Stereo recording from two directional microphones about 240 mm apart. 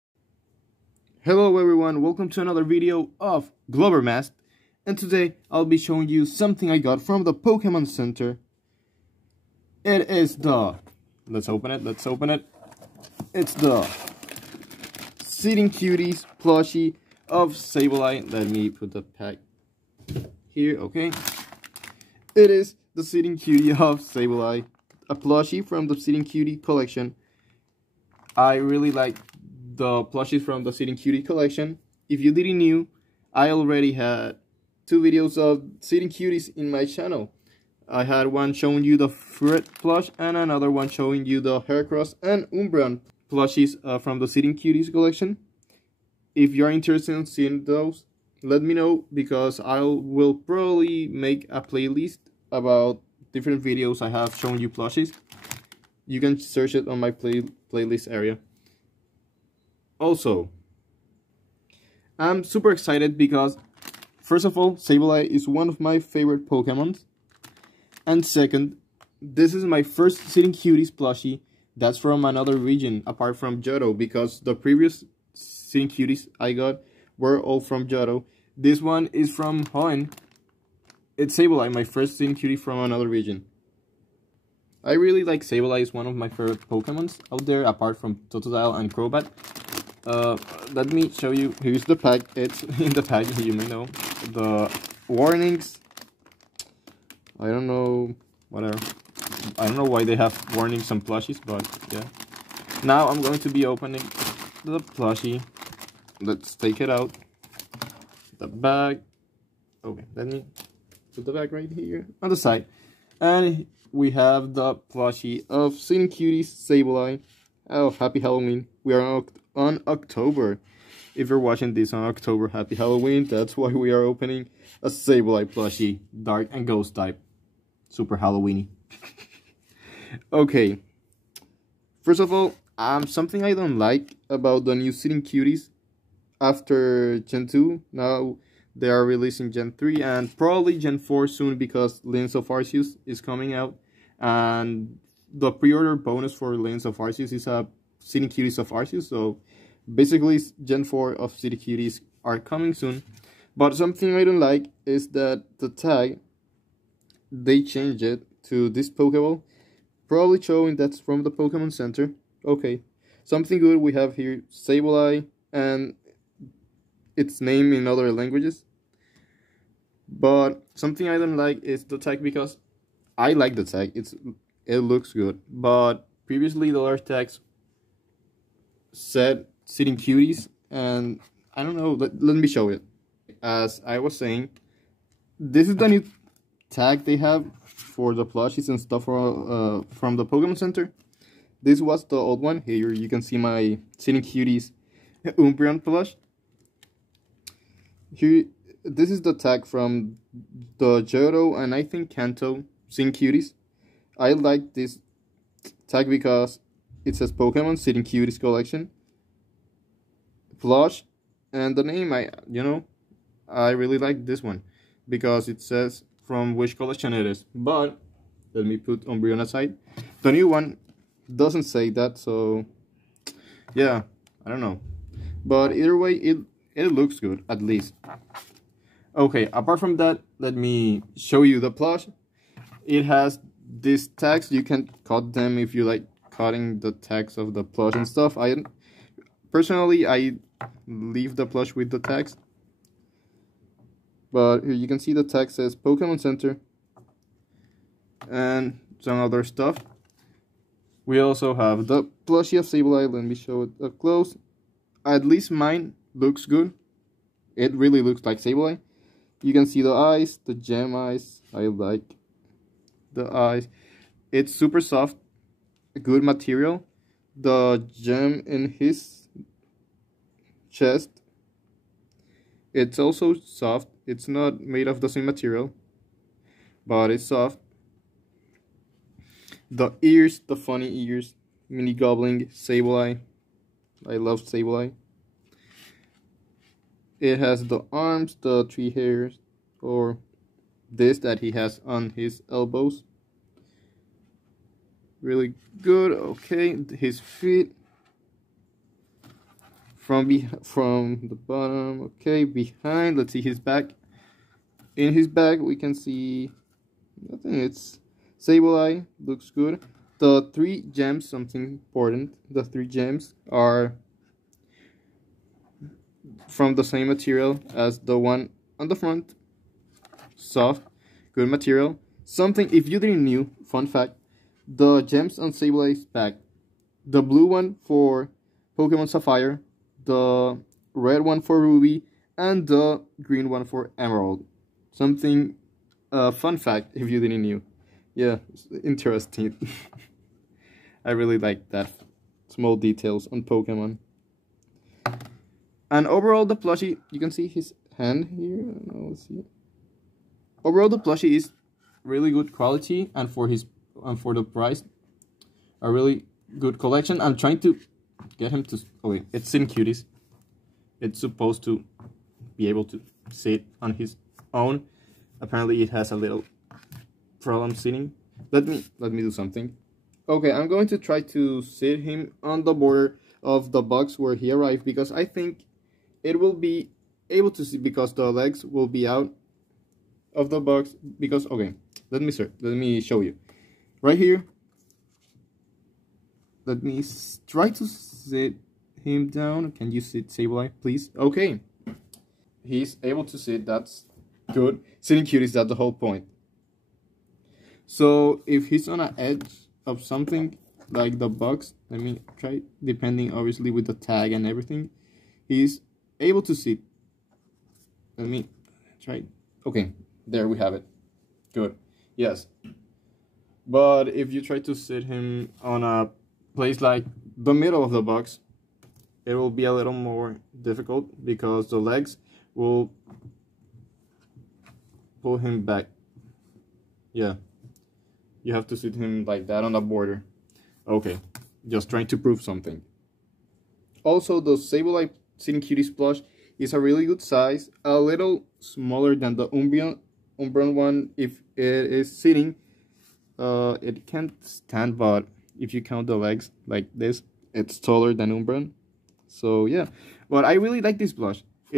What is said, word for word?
Hello everyone, welcome to another video of Globermast, and today I'll be showing you something I got from the Pokemon Center. It is the, let's open it, let's open it, it's the Seeding Cuties plushie of Sableye. Let me put the pack here, okay. It is the Seeding Cutie of Sableye, a plushie from the Seeding Cutie collection. I really like the plushies from the Seeding Cutie collection. If you didn't know, I already had two videos of Seeding Cuties in my channel. I had one showing you the Fred plush and another one showing you the Heracross and Umbreon plushies uh, from the Seeding Cuties collection. If you're interested in seeing those, let me know, because I will probably make a playlist about different videos I have shown you plushies. You can search it on my play playlist area. Also, I'm super excited because, first of all, Sableye is one of my favorite Pokemon. And second, this is my first Seeding Cuties plushie that's from another region apart from Johto, because the previous Seeding Cuties I got were all from Johto. This one is from Hoenn. It's Sableye, my first Seeding Cutie from another region. I really like Sableye, is one of my favorite Pokemon out there apart from Totodile and Crobat. Uh, let me show you. Here's the pack. It's in the pack, you may know. The warnings. I don't know. Whatever. I don't know why they have warnings on plushies, but yeah. Now I'm going to be opening the plushie. Let's take it out. The bag. Okay, let me put the bag right here on the side. And we have the plushie of Seeding Cuties Sableye. Oh, happy Halloween. We are on October. If you're watching this on October, happy Halloween. That's why we are opening a Sableye plushie, dark and ghost type. Super Halloweeny. Okay. First of all, um, something I don't like about the new Seeding Cuties after Gen two. Now they are releasing Gen three and probably Gen four soon, because Lens of Arceus is coming out. And the pre-order bonus for Lens of Arceus is a Seeding Cuties of Arceus, so basically Gen four of Seeding Cuties are coming soon. But something I don't like is that the tag, they changed it to this Pokeball, probably showing that's from the Pokemon Center. Okay, something good we have here, Sableye, and its name in other languages. But something I don't like is the tag, because I like the tag, it's it looks good, but previously the large tags said Seeding Cuties, and I don't know, let, let me show it. As I was saying, this is the new tag they have for the plushies and stuff for, uh, from the Pokemon Center. This was the old one. Here you can see my Seeding Cuties Umbreon plush. Here, this is the tag from the Johto and I think Kanto Seeding Cuties. I like this tag because it says Pokemon Seeding Cuties collection plush, and the name, I you know I really like this one because it says from which collection it is. But let me put Umbreon aside. The new one doesn't say that, so yeah, I don't know. But either way, it it looks good at least. Okay, apart from that, let me show you the plush. It has these tags. You can cut them if you like cutting the tags of the plush and stuff. I personally I leave the plush with the tags. But here you can see the text says Pokemon Center and some other stuff. We also have the plushie of Sableye. Let me show it up close. At least mine looks good. It really looks like Sableye. You can see the eyes, the gem eyes. I like the eyes. It's super soft, good material. The gem in his chest, it's also soft. It's not made of the same material, but it's soft. The ears, the funny ears, mini goblin, Sableye. I love Sableye. It has the arms, the three hairs, or this that he has on his elbows. Really good. Okay, his feet from be from the bottom. Okay, behind. Let's see his back. In his back, we can see nothing. It's Sableye. Looks good. The three gems, something important. The three gems are from the same material as the one on the front. Soft, good material. Something, if you didn't know, fun fact, the gems on Sableye's back, the blue one for Pokemon Sapphire, the red one for Ruby, and the green one for Emerald. Something, uh, fun fact, if you didn't know. Yeah, interesting. I really like that small details on Pokemon. And overall, the plushie, you can see his hand here. I don't know, let's see it. Overall, the plushie is really good quality, and for his and for the price, a really good collection. I'm trying to get him to. Oh wait, it's in Cuties. It's supposed to be able to sit on his own. Apparently, it has a little problem sitting. Let me let me do something. Okay, I'm going to try to sit him on the border of the box where he arrived, because I think it will be able to see, because the legs will be out of the box. Because okay, let me sir, let me show you right here. Let me try to sit him down. Can you sit, Sableye, please? Okay, he's able to sit. That's good. Sitting Cuties, that's the whole point. So if he's on an edge of something like the box, let me try, depending obviously with the tag and everything, he's able to sit. Let me try. Okay, there we have it. Good. Yes. But if you try to sit him on a place like the middle of the box, it will be a little more difficult, because the legs will pull him back. Yeah. You have to sit him like that on the border. Okay, just trying to prove something. Also, the Sableye Sitting Cuties plush is a really good size, a little smaller than the Umbreon, Umbreon one. If it is sitting, uh, it can't stand, but if you count the legs like this, it's taller than Umbreon. So yeah, but I really like this plush.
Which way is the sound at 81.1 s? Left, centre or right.
Centre.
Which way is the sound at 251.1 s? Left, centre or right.
Centre.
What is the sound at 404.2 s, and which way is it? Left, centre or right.
Speech, centre.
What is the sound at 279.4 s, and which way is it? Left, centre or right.
Speech, centre.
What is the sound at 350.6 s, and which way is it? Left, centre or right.
Speech, centre.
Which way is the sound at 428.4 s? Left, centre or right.
Centre.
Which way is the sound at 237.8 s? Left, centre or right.
Centre.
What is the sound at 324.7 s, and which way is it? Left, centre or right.
Speech, centre.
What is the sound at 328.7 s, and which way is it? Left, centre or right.
Speech, centre.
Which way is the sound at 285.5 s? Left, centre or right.
Centre.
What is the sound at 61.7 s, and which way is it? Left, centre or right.
Speech, centre.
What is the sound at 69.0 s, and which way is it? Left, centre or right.
Speech, centre.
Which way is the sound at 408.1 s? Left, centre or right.
Centre.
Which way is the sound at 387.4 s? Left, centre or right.
Centre.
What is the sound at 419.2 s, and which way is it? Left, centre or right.
Speech, centre.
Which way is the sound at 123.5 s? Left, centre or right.
Right.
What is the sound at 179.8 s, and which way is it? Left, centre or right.
Speech, centre.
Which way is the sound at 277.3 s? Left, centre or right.
Centre.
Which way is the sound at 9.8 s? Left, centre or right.
Centre.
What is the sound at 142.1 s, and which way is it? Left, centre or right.
Speech, right.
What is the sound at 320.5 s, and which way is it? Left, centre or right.
Speech, centre.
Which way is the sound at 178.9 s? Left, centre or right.
Centre.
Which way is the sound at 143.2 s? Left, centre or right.
Centre.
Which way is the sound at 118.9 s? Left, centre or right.
Centre.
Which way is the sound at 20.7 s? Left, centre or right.
Centre.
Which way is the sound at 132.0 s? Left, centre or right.
Centre.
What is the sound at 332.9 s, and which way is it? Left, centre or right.
Speech, centre.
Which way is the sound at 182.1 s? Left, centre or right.
Centre.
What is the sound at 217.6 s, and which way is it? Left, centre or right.
Speech, centre.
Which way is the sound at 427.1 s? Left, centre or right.
Centre.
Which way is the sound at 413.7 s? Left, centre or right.
Centre.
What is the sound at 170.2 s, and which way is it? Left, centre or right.
Speech, centre.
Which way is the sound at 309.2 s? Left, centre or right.
Centre.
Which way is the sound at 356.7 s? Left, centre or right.
Centre.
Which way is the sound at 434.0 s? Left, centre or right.
Centre.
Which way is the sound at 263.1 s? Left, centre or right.
Centre.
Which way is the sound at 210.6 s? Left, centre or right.
Centre.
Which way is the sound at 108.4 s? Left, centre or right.
Centre.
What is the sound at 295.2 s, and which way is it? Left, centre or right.
Speech, centre.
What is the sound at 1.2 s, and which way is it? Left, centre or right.
A man's voice, centre.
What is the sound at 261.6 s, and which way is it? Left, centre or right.
Speech, centre.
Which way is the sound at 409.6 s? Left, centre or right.
Centre.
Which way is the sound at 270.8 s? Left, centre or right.
Centre.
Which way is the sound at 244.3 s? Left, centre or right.
Centre.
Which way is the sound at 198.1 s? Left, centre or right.
Centre.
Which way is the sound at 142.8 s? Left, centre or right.
Right.